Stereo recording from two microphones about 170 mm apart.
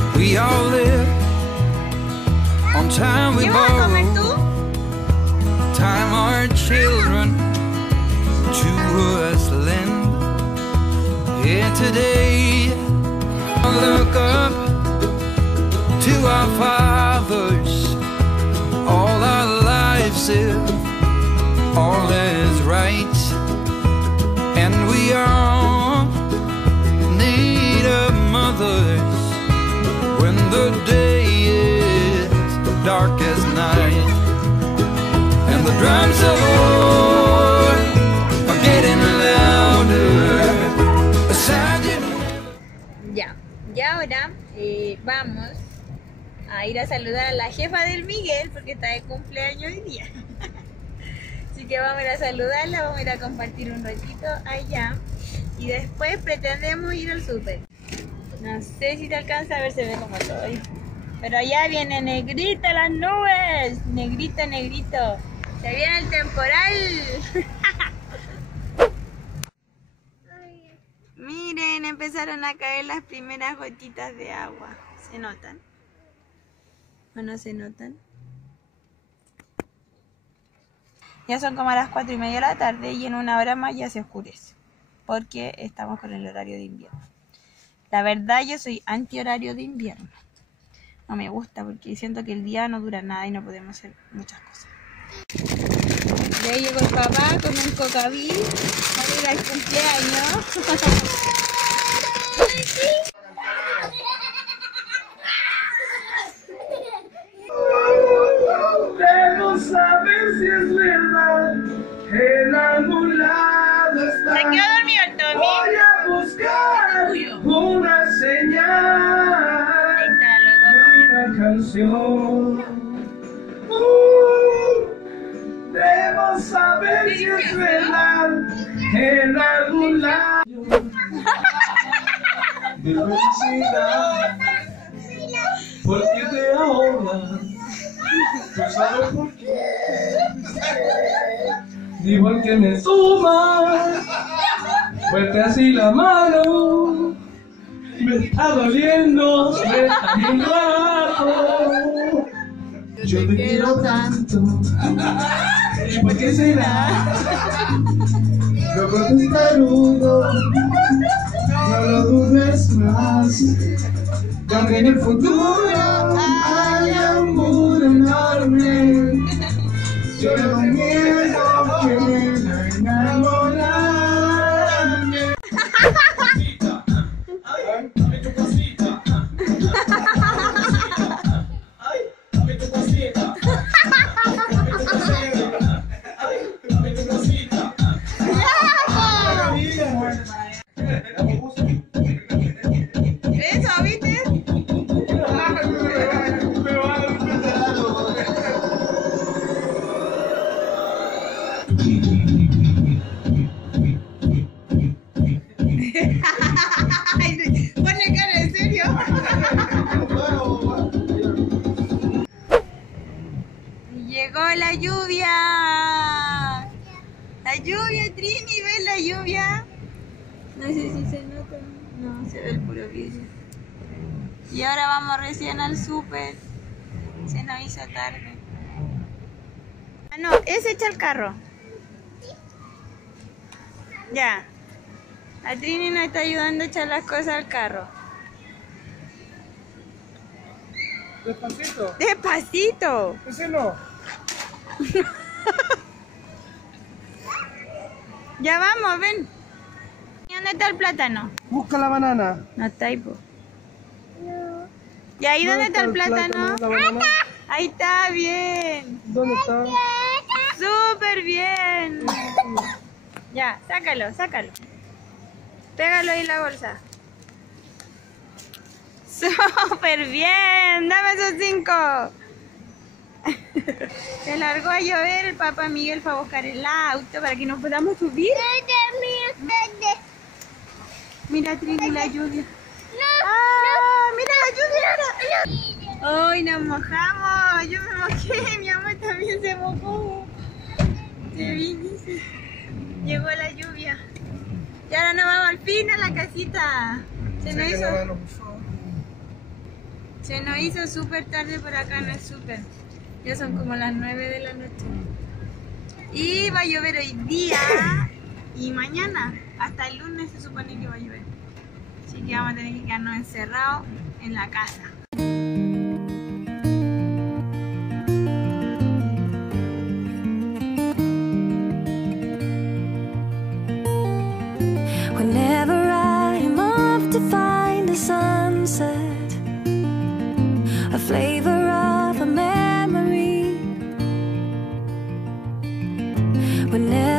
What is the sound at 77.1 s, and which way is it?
A woman's voice, centre (ahead or behind).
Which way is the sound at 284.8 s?
20° right (ahead or behind).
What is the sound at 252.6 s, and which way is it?
A child's voice, 10° left (ahead or behind).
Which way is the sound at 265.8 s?
5° left (ahead or behind).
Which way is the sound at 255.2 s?
10° left (ahead or behind).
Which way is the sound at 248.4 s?
5° left (ahead or behind).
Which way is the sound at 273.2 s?
5° left (ahead or behind).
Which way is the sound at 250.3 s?
Centre (ahead or behind).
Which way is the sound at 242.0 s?
5° left (ahead or behind).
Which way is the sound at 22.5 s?
Centre (ahead or behind).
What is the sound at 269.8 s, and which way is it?
Speech, 10° right (ahead or behind).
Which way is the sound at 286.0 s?
15° left (ahead or behind).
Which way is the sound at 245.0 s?
5° left (ahead or behind).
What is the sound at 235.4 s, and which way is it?
A woman's voice, 10° left (ahead or behind).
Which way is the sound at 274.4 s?
5° left (ahead or behind).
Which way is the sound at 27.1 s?
Centre (ahead or behind).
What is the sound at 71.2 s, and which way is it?
Speech, 10° left (ahead or behind).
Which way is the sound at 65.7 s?
Centre (ahead or behind).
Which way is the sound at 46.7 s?
65° left (ahead or behind).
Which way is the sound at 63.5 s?
30° left (ahead or behind).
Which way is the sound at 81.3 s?
Centre (ahead or behind).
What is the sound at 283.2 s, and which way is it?
A child's voice, 5° left (ahead or behind).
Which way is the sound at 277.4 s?
10° right (ahead or behind).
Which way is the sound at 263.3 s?
10° left (ahead or behind).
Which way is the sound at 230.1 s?
Centre (ahead or behind).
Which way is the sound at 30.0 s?
Centre (ahead or behind).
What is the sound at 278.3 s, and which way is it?
Speech, 35° right (ahead or behind).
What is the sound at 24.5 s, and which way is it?
Music, centre (ahead or behind).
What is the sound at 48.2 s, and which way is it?
Speech, 20° left (ahead or behind).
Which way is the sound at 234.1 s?
Centre (ahead or behind).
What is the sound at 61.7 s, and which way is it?
A woman's voice, 35° left (ahead or behind).